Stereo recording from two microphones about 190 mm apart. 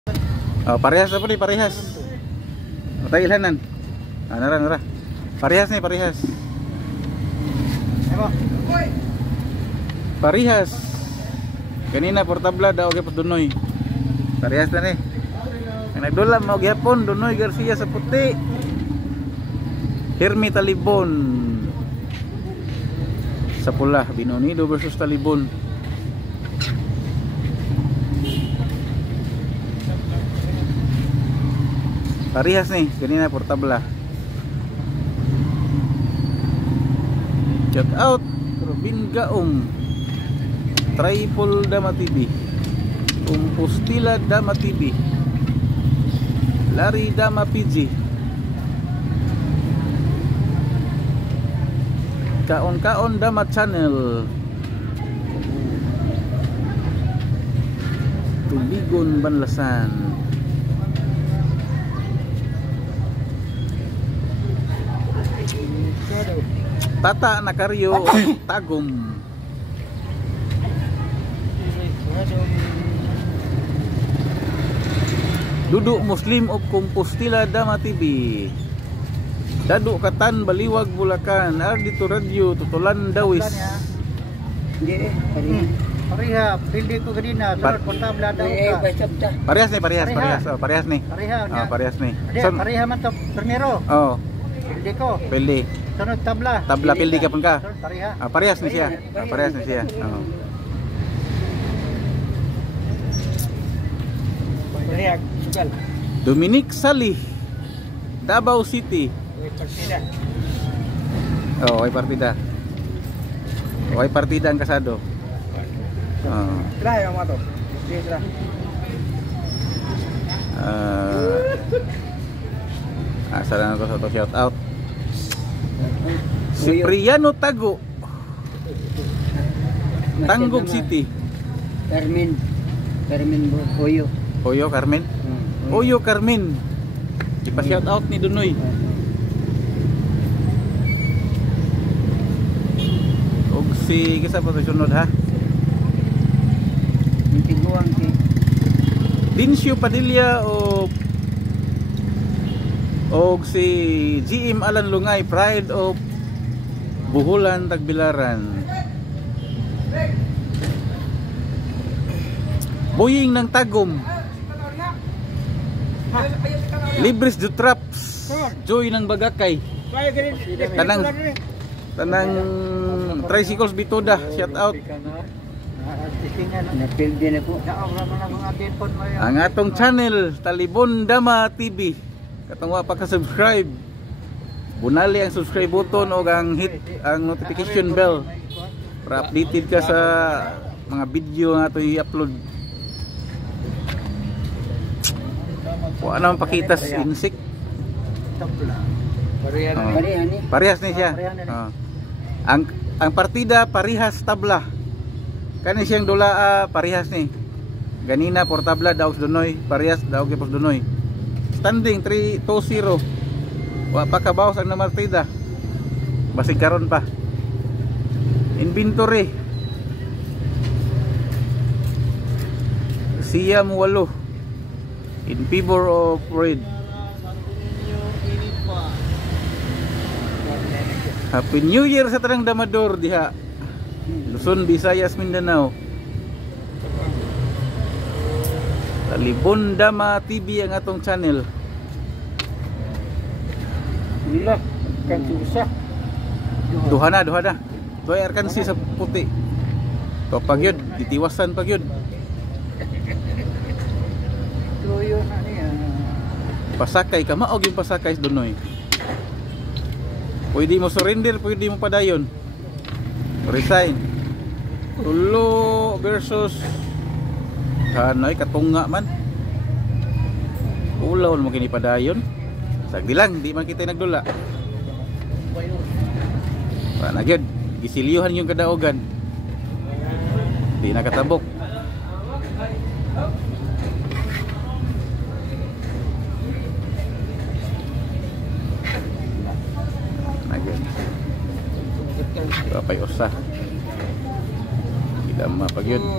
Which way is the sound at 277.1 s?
25° left (ahead or behind).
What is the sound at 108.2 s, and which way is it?
Speech, 20° left (ahead or behind).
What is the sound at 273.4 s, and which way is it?
Speech, 20° left (ahead or behind).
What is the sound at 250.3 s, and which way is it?
Speech, 20° left (ahead or behind).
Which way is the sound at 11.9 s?
25° left (ahead or behind).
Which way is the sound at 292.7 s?
25° left (ahead or behind).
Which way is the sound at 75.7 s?
15° left (ahead or behind).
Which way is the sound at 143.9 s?
20° left (ahead or behind).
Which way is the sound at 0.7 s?
15° left (ahead or behind).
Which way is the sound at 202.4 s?
15° left (ahead or behind).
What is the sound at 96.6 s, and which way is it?
Speech, 20° left (ahead or behind).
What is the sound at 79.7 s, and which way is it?
Speech, 20° left (ahead or behind).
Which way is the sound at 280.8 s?
25° left (ahead or behind).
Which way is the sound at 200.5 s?
15° left (ahead or behind).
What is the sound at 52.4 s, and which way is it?
Speech, 15° left (ahead or behind).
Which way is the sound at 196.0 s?
10° left (ahead or behind).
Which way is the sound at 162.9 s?
25° left (ahead or behind).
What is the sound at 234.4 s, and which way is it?
Speech, 20° left (ahead or behind).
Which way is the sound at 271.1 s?
25° left (ahead or behind).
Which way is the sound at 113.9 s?
20° left (ahead or behind).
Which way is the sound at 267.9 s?
25° left (ahead or behind).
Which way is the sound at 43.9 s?
20° left (ahead or behind).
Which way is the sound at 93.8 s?
20° left (ahead or behind).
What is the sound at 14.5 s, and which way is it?
Speech, 25° left (ahead or behind).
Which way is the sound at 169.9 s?
45° left (ahead or behind).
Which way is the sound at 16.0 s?
15° left (ahead or behind).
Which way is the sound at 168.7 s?
25° left (ahead or behind).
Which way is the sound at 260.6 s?
25° left (ahead or behind).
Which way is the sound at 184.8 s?
20° left (ahead or behind).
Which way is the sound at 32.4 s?
15° left (ahead or behind).